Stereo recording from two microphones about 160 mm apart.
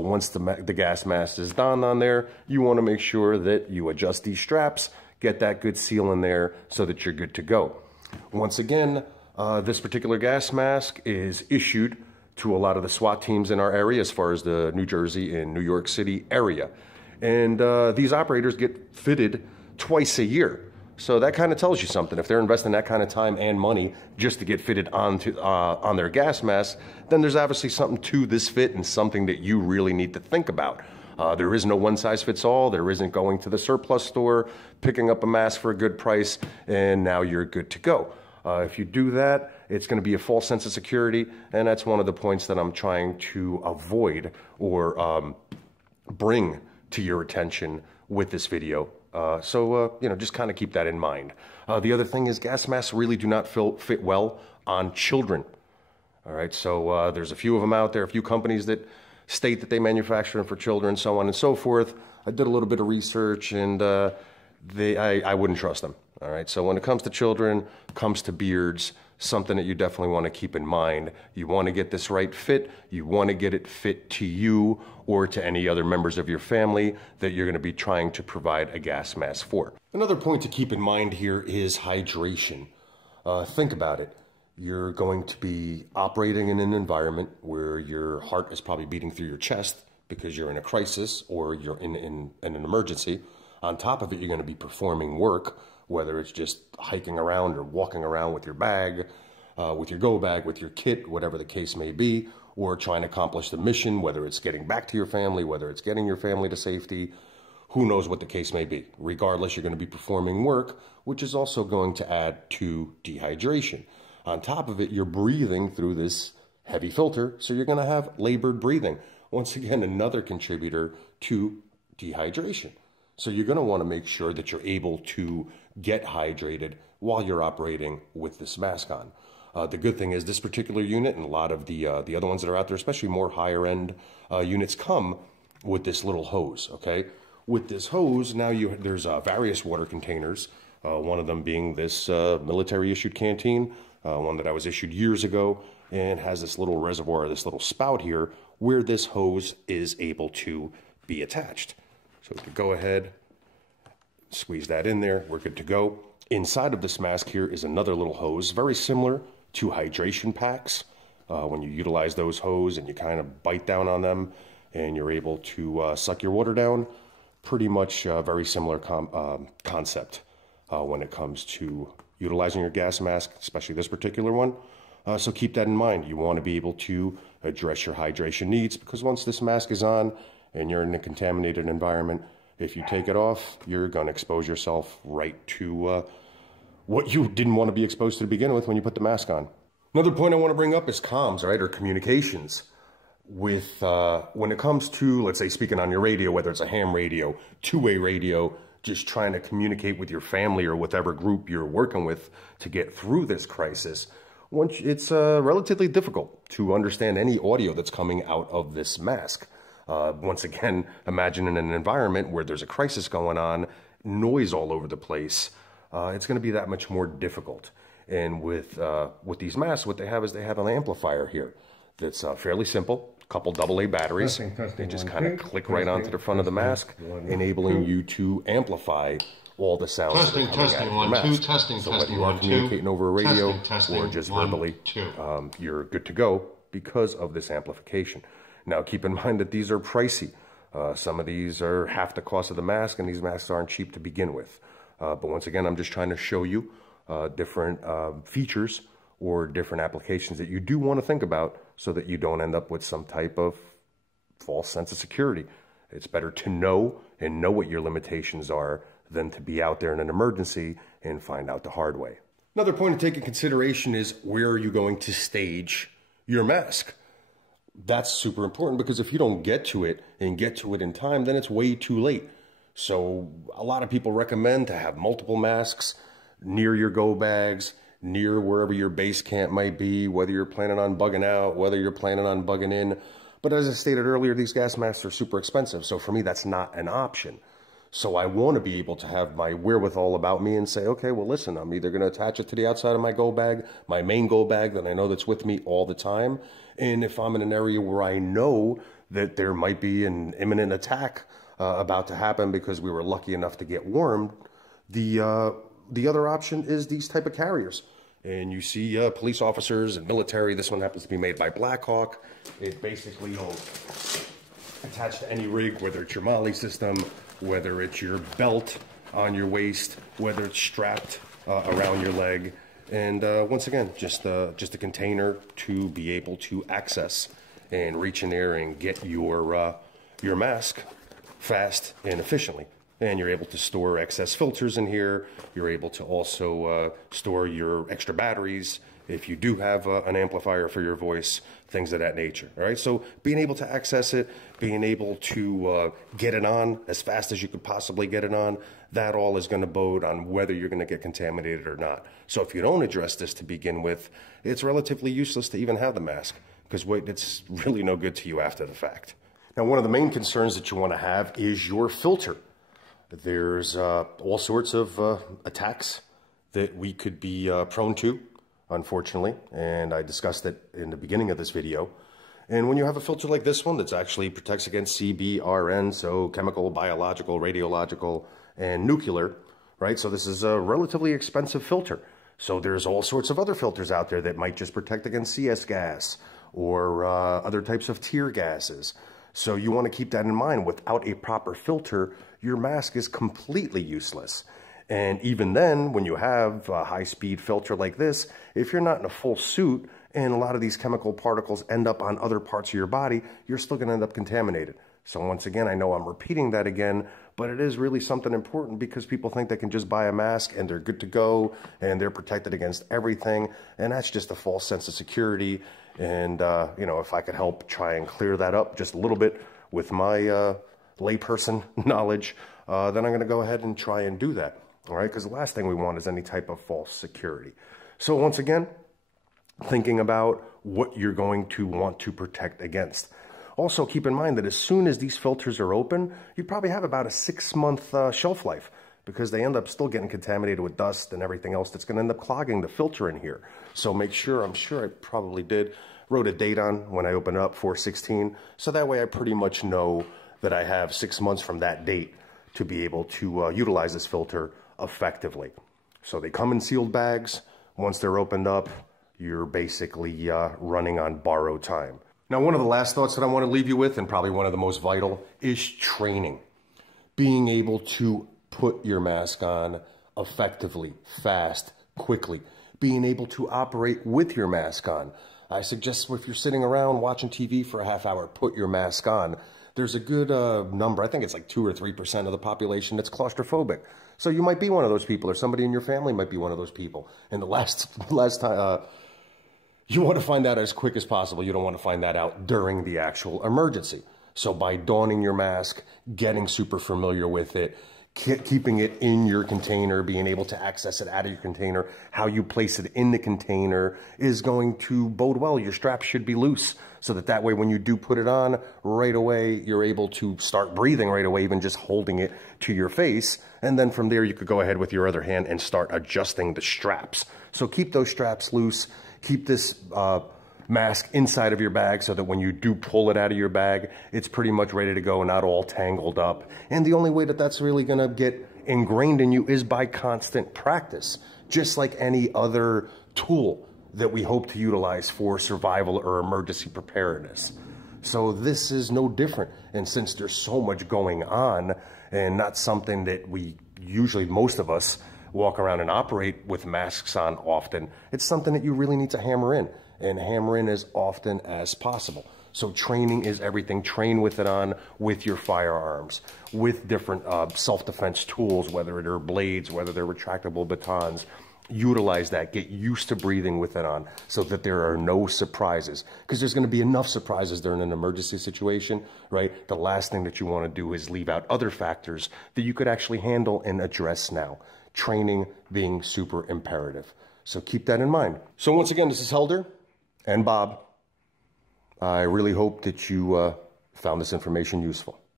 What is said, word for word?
Once the, the gas mask is done on there, you want to make sure that you adjust these straps, get that good seal in there so that you're good to go. Once again, uh, this particular gas mask is issued to a lot of the SWAT teams in our area as far as the New Jersey and New York City area. And uh, these operators get fitted twice a year. So that kind of tells you something. If they're investing that kind of time and money just to get fitted onto, uh, on their gas mask, then there's obviously something to this fit and something that you really need to think about. Uh, there is no one size fits all. There isn't going to the surplus store, picking up a mask for a good price, and now you're good to go. Uh, if you do that, it's going to be a false sense of security, and that's one of the points that I'm trying to avoid or um, bring to your attention with this video. Uh, so, uh, you know, just kind of keep that in mind. Uh, the other thing is gas masks really do not feel, fit well on children. All right, so uh, there's a few of them out there, a few companies that state that they manufacture them for children, so on and so forth. I did a little bit of research, and uh, they, I, I wouldn't trust them. All right, so when it comes to children, comes to beards, something that you definitely want to keep in mind. You want to get this right fit. You want to get it fit to you or to any other members of your family that you're going to be trying to provide a gas mask for. Another point to keep in mind here is hydration. Uh, think about it. You're going to be operating in an environment where your heart is probably beating through your chest because you're in a crisis or you're in, in, in an emergency. On top of it, you're going to be performing work, whether it's just hiking around or walking around with your bag, uh, with your go bag, with your kit, whatever the case may be, or trying to accomplish the mission, whether it's getting back to your family, whether it's getting your family to safety, who knows what the case may be. Regardless, you're going to be performing work, which is also going to add to dehydration. On top of it, you're breathing through this heavy filter, so you're going to have labored breathing. Once again, another contributor to dehydration. So you're going to want to make sure that you're able to get hydrated while you're operating with this mask on. Uh, the good thing is this particular unit and a lot of the uh, the other ones that are out there, especially more higher end uh, units, come with this little hose. Okay, with this hose now you there's uh, various water containers. Uh, one of them being this uh, military issued canteen, uh, one that I was issued years ago, and has this little reservoir, this little spout here, where this hose is able to be attached. So we could go ahead, squeeze that in there, we're good to go. Inside of this mask here is another little hose, very similar to hydration packs. Uh, when you utilize those hose and you kind of bite down on them and you're able to uh, suck your water down, pretty much a very similar com uh, concept uh, when it comes to utilizing your gas mask, especially this particular one. Uh, so keep that in mind. You want to be able to address your hydration needs, because once this mask is on and you're in a contaminated environment, if you take it off, you're going to expose yourself right to uh, what you didn't want to be exposed to to begin with when you put the mask on. Another point I want to bring up is comms, right, or communications. With uh, when it comes to, let's say, speaking on your radio, whether it's a ham radio, two-way radio, just trying to communicate with your family or whatever group you're working with to get through this crisis, once it's uh, relatively difficult to understand any audio that's coming out of this mask. Uh, once again, imagine in an environment where there's a crisis going on, noise all over the place, uh, it's going to be that much more difficult. And with, uh, with these masks, what they have is they have an amplifier here that's uh, fairly simple, a couple double A batteries. Testing, testing, they just kind of click right testing, onto the front testing, of the mask, one, enabling two. you to amplify all the sounds testing, that are coming testing, out of one, the mask. Two, testing, so whether you are communicating two, over a radio testing, testing, or just one, verbally, um, you're good to go because of this amplification. Now, keep in mind that these are pricey. Uh, some of these are half the cost of the mask, and these masks aren't cheap to begin with. Uh, but once again, I'm just trying to show you uh, different uh, features or different applications that you do want to think about so that you don't end up with some type of false sense of security. It's better to know and know what your limitations are than to be out there in an emergency and find out the hard way. Another point to take in consideration is where are you going to stage your mask? That's super important, because if you don't get to it and get to it in time, then it's way too late. So a lot of people recommend to have multiple masks near your go bags, near wherever your base camp might be, whether you're planning on bugging out, whether you're planning on bugging in. But as I stated earlier, these gas masks are super expensive. So for me, that's not an option. So I want to be able to have my wherewithal about me and say, okay, well, listen, I'm either going to attach it to the outside of my go bag, my main go bag that I know that's with me all the time. And if I'm in an area where I know that there might be an imminent attack uh, about to happen because we were lucky enough to get warmed, the, uh, the other option is these type of carriers. And you see uh, police officers and military. This one happens to be made by Blackhawk. It basically will attach to any rig, whether it's your MOLLE system, whether it's your belt on your waist, whether it's strapped uh, around your leg. And uh, once again, just, uh, just a container to be able to access and reach in there and get your, uh, your mask fast and efficiently. And you're able to store excess filters in here. You're able to also uh, store your extra batteries if you do have uh, an amplifier for your voice, things of that nature. All right, so being able to access it, being able to uh, get it on as fast as you could possibly get it on, that all is going to bode on whether you're going to get contaminated or not. So if you don't address this to begin with, it's relatively useless to even have the mask, because it's really no good to you after the fact. Now, one of the main concerns that you want to have is your filter. There's uh, all sorts of uh, attacks that we could be uh, prone to, unfortunately, and I discussed it in the beginning of this video. And when you have a filter like this one that actually protects against C B R N, so chemical, biological, radiological, and nuclear, right? So this is a relatively expensive filter. So there's all sorts of other filters out there that might just protect against C S gas or uh, other types of tear gases. So you want to keep that in mind. Without a proper filter, your mask is completely useless. And even then, when you have a high-speed filter like this, if you're not in a full suit and a lot of these chemical particles end up on other parts of your body, you're still going to end up contaminated. So once again, I know I'm repeating that again, but it is really something important, because people think they can just buy a mask and they're good to go and they're protected against everything. And that's just a false sense of security. And, uh, you know, if I could help try and clear that up just a little bit with my uh, layperson knowledge, uh, then I'm going to go ahead and try and do that. All right, because the last thing we want is any type of false security. So once again, thinking about what you're going to want to protect against. Also, keep in mind that as soon as these filters are open, you probably have about a six-month uh, shelf life, because they end up still getting contaminated with dust and everything else that's going to end up clogging the filter in here. So make sure, I'm sure I probably did, wrote a date on when I opened up, four sixteen, so that way I pretty much know that I have six months from that date to be able to uh, utilize this filter effectively. So they come in sealed bags. Once they're opened up, you're basically uh, running on borrowed time. Now, one of the last thoughts that I want to leave you with, and probably one of the most vital, is training. Being able to put your mask on effectively, fast, quickly. Being able to operate with your mask on. I suggest if you're sitting around watching T V for a half hour, put your mask on. There's a good uh, number, I think it's like two or three percent of the population that's claustrophobic. So you might be one of those people, or somebody in your family might be one of those people. And the last, last time, uh, you want to find that as quick as possible. You don't want to find that out during the actual emergency. So by donning your mask, getting super familiar with it, keeping it in your container, being able to access it out of your container, how you place it in the container is going to bode well. Your strap should be loose, so that that way when you do put it on, right away you're able to start breathing right away, even just holding it to your face. And then from there you could go ahead with your other hand and start adjusting the straps. So keep those straps loose. Keep this uh, mask inside of your bag so that when you do pull it out of your bag, it's pretty much ready to go, not all tangled up. And the only way that that's really going to get ingrained in you is by constant practice, just like any other tool that we hope to utilize for survival or emergency preparedness. So this is no different. And since there's so much going on, and not something that we usually, most of us, walk around and operate with masks on often, it's something that you really need to hammer in, and hammer in as often as possible. So training is everything. Train with it on, with your firearms, with different uh, self-defense tools, whether they're blades, whether they're retractable batons. Utilize that. Get used to breathing with it on so that there are no surprises, because there's going to be enough surprises during an emergency situation, right? The last thing that you want to do is leave out other factors that you could actually handle and address now. Training being super imperative. So keep that in mind. So once again, this is Helder and Bob. I really hope that you uh, found this information useful.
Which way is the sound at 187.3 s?
35° right (ahead or behind).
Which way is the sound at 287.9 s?
25° right (ahead or behind).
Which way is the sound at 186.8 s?
35° right (ahead or behind).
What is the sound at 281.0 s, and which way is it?
Speech, 45° right (ahead or behind).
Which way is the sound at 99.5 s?
45° right (ahead or behind).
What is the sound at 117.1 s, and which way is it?
Speech, 30° right (ahead or behind).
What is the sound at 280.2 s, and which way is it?
Speech, 15° right (ahead or behind).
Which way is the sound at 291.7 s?
20° right (ahead or behind).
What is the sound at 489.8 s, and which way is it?
Speech, 35° right (ahead or behind).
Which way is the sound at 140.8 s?
60° right (ahead or behind).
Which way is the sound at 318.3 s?
60° right (ahead or behind).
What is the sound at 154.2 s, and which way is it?
Speech, 55° right (ahead or behind).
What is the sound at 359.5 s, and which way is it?
Speech, 20° left (ahead or behind).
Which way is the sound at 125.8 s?
40° right (ahead or behind).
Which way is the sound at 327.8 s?
65° right (ahead or behind).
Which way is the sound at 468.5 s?
30° right (ahead or behind).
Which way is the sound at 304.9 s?
20° right (ahead or behind).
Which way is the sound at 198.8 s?
25° right (ahead or behind).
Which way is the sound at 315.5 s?
60° right (ahead or behind).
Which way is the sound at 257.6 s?
15° right (ahead or behind).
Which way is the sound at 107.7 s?
45° right (ahead or behind).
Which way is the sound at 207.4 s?
35° right (ahead or behind).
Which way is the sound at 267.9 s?
35° right (ahead or behind).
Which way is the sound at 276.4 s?
15° right (ahead or behind).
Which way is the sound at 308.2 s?
60° right (ahead or behind).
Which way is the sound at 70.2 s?
Centre (ahead or behind).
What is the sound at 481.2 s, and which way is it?
Speech, 40° right (ahead or behind).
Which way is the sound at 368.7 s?
25° left (ahead or behind).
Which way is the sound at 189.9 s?
45° right (ahead or behind).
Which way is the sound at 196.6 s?
40° right (ahead or behind).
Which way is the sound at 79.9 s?
40° right (ahead or behind).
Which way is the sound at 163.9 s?
40° right (ahead or behind).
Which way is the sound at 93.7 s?
35° right (ahead or behind).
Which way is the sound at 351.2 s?
60° right (ahead or behind).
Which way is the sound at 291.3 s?
5° right (ahead or behind).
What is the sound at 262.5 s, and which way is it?
A man's voice, 50° right (ahead or behind).